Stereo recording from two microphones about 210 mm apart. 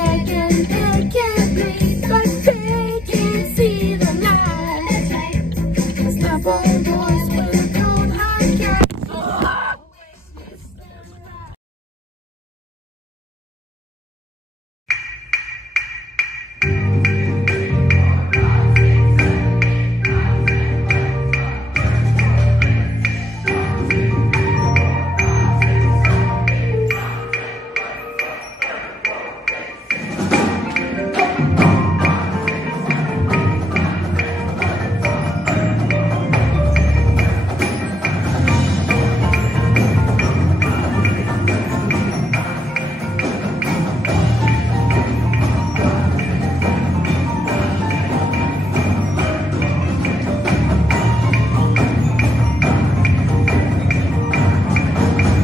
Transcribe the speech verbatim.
And they can't breathe, but they can't see the light. A stubborn voice with a cold hard cat.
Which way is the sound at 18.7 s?
Centre (ahead or behind).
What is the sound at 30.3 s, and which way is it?
Music, centre (ahead or behind).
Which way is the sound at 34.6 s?
Centre (ahead or behind).